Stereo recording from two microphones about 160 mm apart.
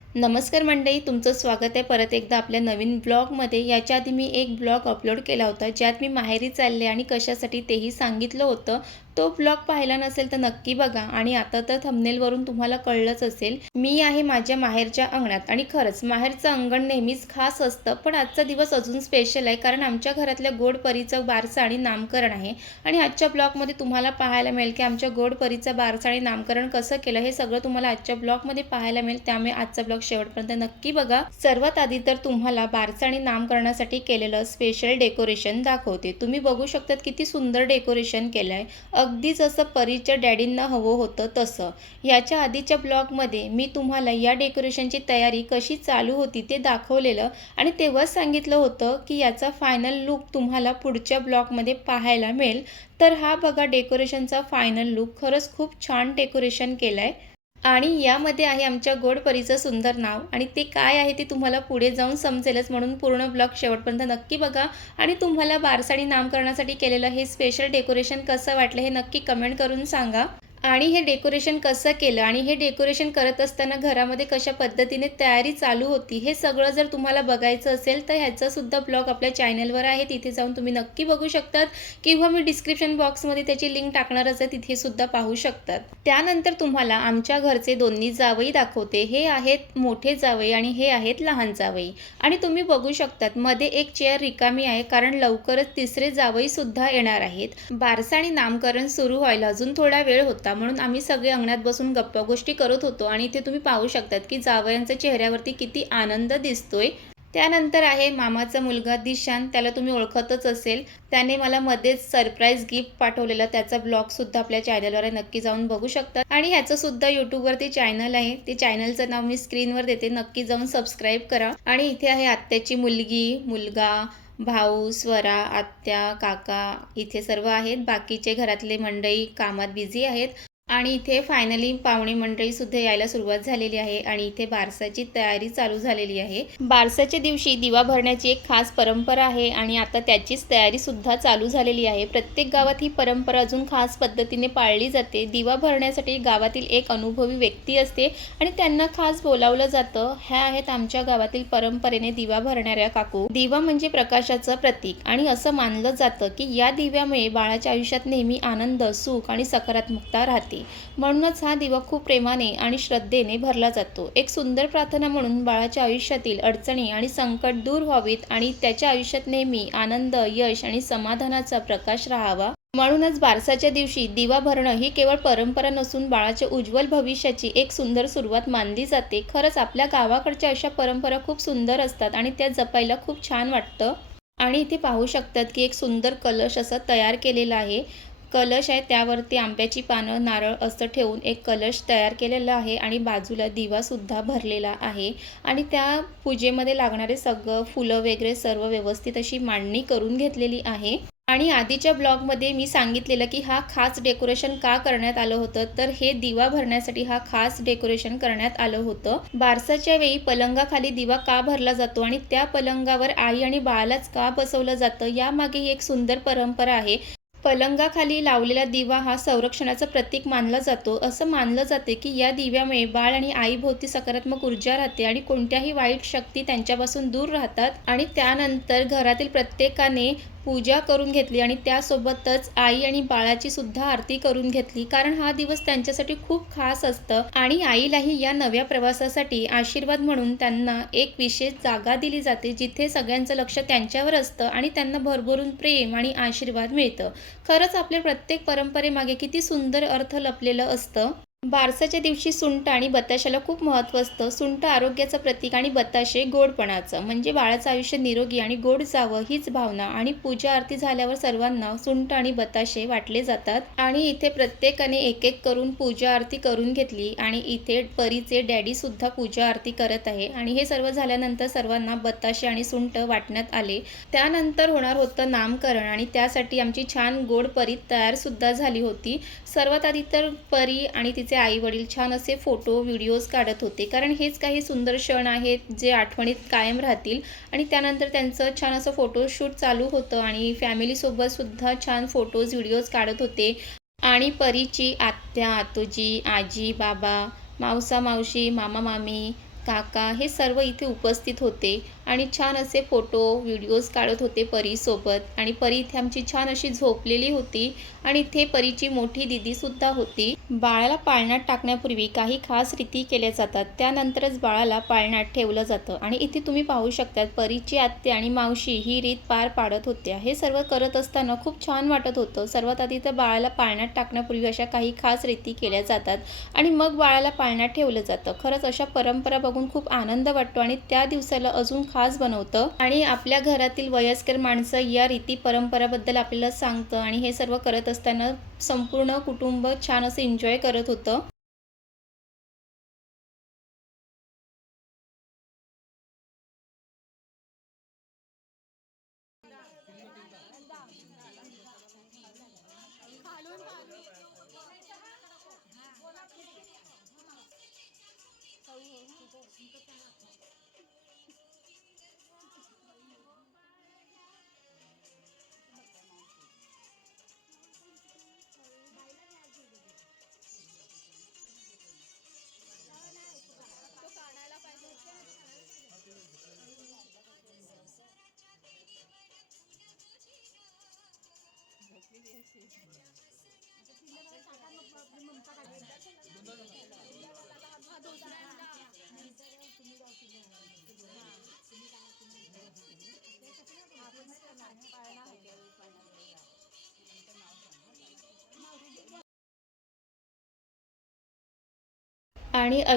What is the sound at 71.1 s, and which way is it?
A woman's voice, 50° left (ahead or behind).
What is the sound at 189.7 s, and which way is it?
A woman's voice, 40° left (ahead or behind).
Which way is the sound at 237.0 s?
45° left (ahead or behind).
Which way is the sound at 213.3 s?
45° left (ahead or behind).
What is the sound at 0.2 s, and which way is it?
A woman's voice, 45° left (ahead or behind).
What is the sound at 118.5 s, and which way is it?
A woman's voice, 50° left (ahead or behind).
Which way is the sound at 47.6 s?
45° left (ahead or behind).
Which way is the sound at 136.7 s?
35° left (ahead or behind).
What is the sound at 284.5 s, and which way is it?
A woman's voice, 50° left (ahead or behind).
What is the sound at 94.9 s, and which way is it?
A woman's voice, 45° left (ahead or behind).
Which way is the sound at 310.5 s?
35° left (ahead or behind).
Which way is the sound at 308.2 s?
45° left (ahead or behind).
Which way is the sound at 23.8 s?
45° left (ahead or behind).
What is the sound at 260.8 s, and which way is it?
A woman's voice, 45° left (ahead or behind).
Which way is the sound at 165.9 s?
40° left (ahead or behind).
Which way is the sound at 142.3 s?
35° left (ahead or behind).